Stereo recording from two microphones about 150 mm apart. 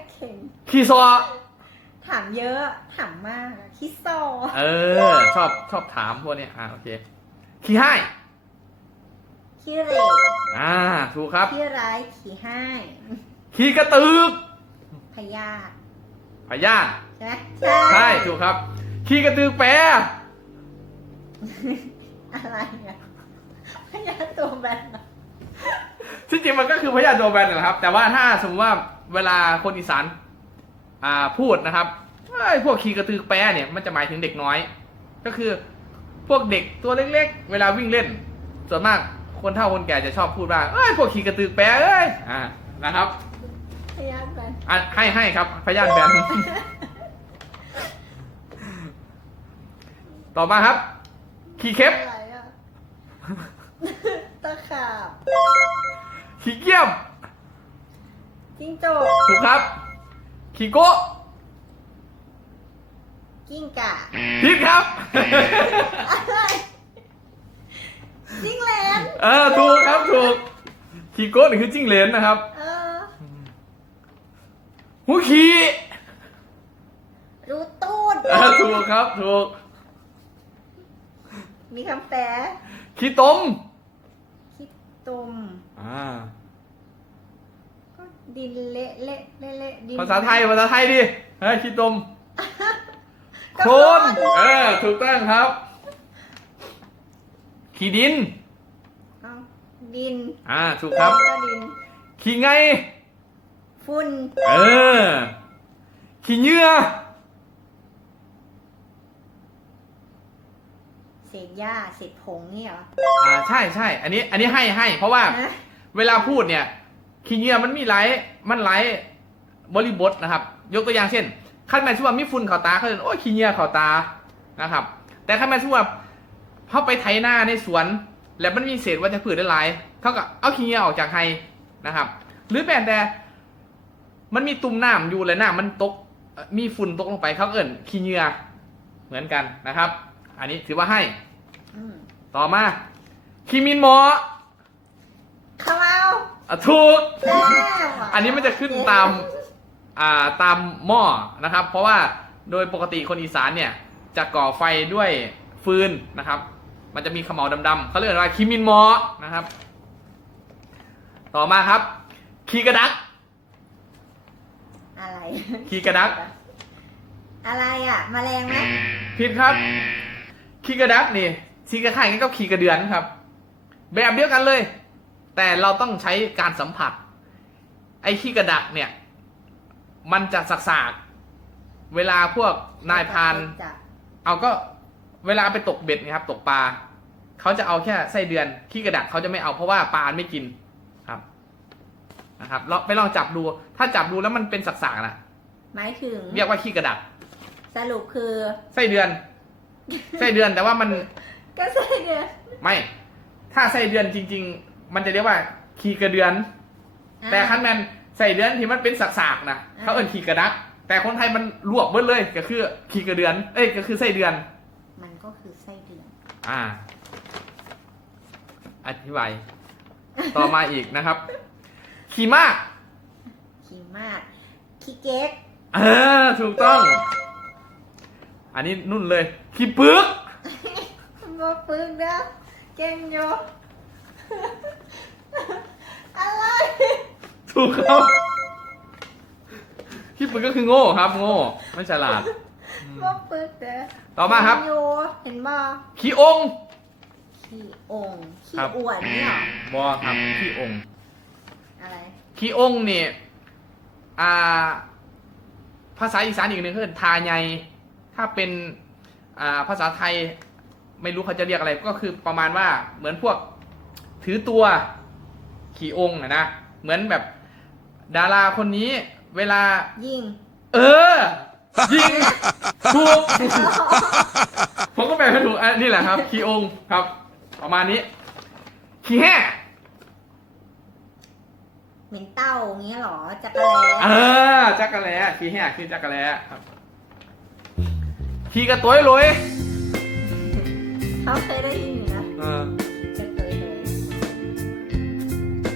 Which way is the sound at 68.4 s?
25° right (ahead or behind).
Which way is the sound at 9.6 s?
20° right (ahead or behind).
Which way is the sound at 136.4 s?
5° left (ahead or behind).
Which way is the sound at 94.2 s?
Centre (ahead or behind).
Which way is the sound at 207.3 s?
15° left (ahead or behind).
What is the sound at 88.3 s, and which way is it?
A woman's voice, 25° right (ahead or behind).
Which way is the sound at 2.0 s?
20° right (ahead or behind).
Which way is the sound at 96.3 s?
20° left (ahead or behind).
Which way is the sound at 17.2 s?
20° right (ahead or behind).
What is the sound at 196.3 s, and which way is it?
Speech, 5° left (ahead or behind).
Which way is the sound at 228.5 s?
10° left (ahead or behind).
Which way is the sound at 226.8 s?
Centre (ahead or behind).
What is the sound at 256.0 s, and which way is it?
A man's voice, centre (ahead or behind).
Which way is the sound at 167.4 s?
25° right (ahead or behind).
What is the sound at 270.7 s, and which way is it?
Speech, 5° left (ahead or behind).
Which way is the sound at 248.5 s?
15° left (ahead or behind).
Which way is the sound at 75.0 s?
10° left (ahead or behind).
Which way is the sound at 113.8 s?
10° left (ahead or behind).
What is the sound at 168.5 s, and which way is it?
Speech, centre (ahead or behind).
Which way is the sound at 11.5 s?
20° right (ahead or behind).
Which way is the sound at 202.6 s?
15° left (ahead or behind).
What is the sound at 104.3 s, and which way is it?
Speech, centre (ahead or behind).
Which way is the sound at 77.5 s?
25° right (ahead or behind).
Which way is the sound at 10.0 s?
Centre (ahead or behind).